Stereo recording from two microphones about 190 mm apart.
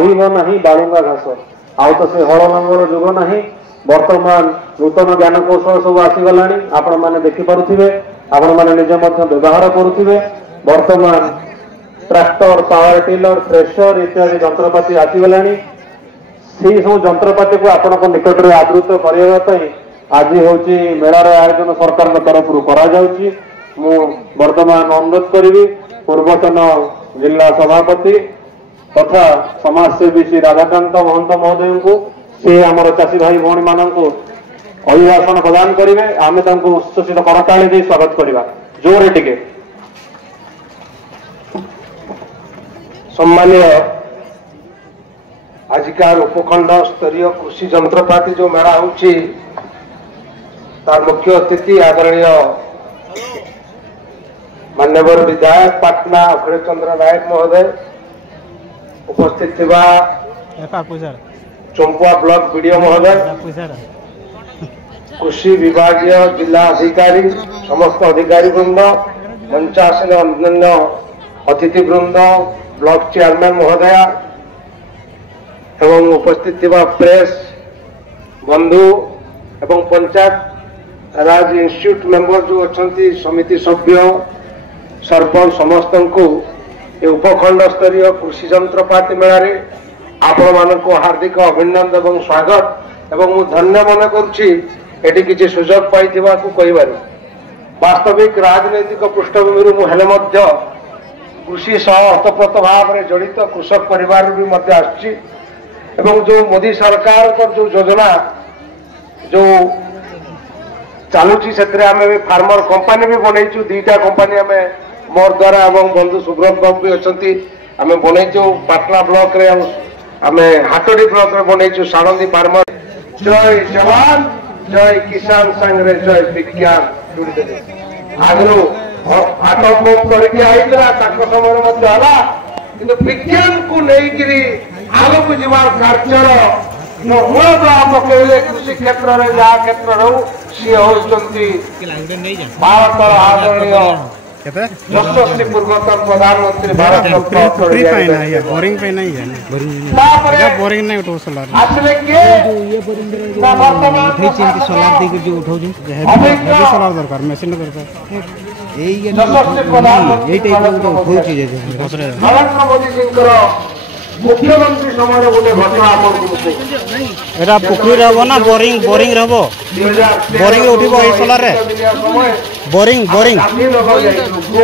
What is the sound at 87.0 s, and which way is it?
A man's voice, 65° right (ahead or behind).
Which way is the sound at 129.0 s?
60° right (ahead or behind).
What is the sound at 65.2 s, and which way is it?
A man's voice, 45° right (ahead or behind).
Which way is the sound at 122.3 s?
45° right (ahead or behind).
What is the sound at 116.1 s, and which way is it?
A man's voice, 55° right (ahead or behind).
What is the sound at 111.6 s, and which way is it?
A man's voice, 50° right (ahead or behind).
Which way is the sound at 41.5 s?
40° right (ahead or behind).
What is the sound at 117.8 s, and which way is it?
A man's voice, 50° right (ahead or behind).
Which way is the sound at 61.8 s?
40° right (ahead or behind).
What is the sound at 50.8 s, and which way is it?
A man's voice, 30° right (ahead or behind).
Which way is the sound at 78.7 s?
40° right (ahead or behind).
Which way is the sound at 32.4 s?
40° right (ahead or behind).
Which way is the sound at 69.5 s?
45° right (ahead or behind).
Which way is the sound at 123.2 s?
55° right (ahead or behind).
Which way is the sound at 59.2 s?
35° right (ahead or behind).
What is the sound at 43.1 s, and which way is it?
A man's voice, 40° right (ahead or behind).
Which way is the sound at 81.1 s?
45° right (ahead or behind).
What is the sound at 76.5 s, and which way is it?
A man's voice, 55° right (ahead or behind).